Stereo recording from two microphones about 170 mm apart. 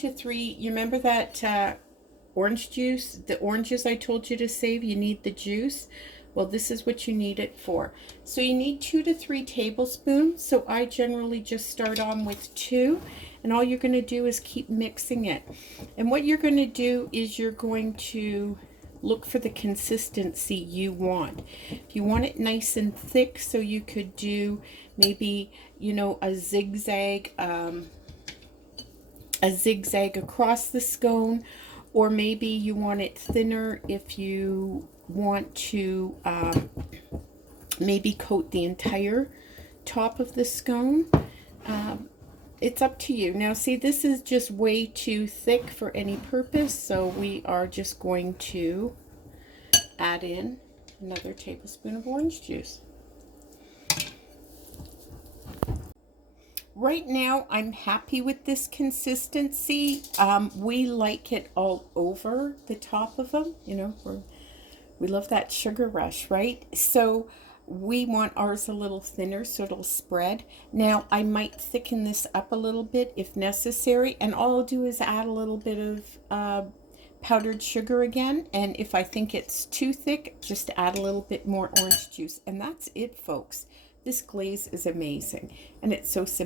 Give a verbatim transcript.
To three, you remember that uh, orange juice, the oranges I told you to save, you need the juice. Well, this is what you need it for. So you need two to three tablespoons. So I generally just start on with two, and all you're going to do is keep mixing it. And what you're going to do is you're going to look for the consistency you want. If you want it nice and thick, so you could do maybe, you know, a zigzag, um, a zigzag across the scone, or maybe you want it thinner if you want to um, maybe coat the entire top of the scone. Um, it's up to you. Now see, this is just way too thick for any purpose, so we are just going to add in another tablespoon of orange juice. Right now, I'm happy with this consistency. Um, we like it all over the top of them. You know, we're, we love that sugar rush, right? So we want ours a little thinner so it'll spread. Now, I might thicken this up a little bit if necessary. And all I'll do is add a little bit of uh, powdered sugar again. And if I think it's too thick, just add a little bit more orange juice. And that's it, folks. This glaze is amazing. And it's so simple.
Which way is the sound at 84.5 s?
50° right (ahead or behind).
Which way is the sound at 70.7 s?
45° right (ahead or behind).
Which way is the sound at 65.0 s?
45° right (ahead or behind).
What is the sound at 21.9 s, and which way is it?
Speech, 45° right (ahead or behind).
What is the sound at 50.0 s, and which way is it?
Cutlery, 40° right (ahead or behind).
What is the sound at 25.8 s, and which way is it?
Speech, 35° right (ahead or behind).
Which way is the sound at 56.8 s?
50° right (ahead or behind).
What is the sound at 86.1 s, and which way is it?
Speech, 50° right (ahead or behind).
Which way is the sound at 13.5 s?
40° right (ahead or behind).